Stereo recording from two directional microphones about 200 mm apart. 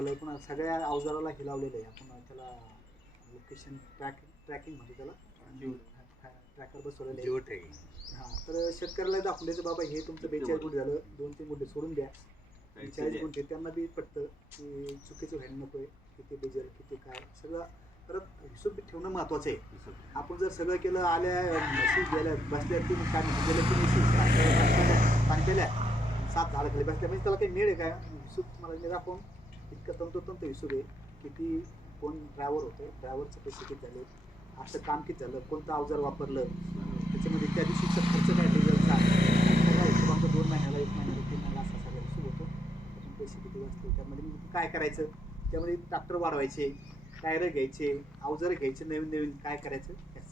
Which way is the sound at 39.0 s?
45° right (ahead or behind).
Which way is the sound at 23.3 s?
20° right (ahead or behind).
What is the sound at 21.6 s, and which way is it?
Speech, 5° right (ahead or behind).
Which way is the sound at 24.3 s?
50° right (ahead or behind).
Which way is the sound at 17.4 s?
20° left (ahead or behind).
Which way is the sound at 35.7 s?
15° left (ahead or behind).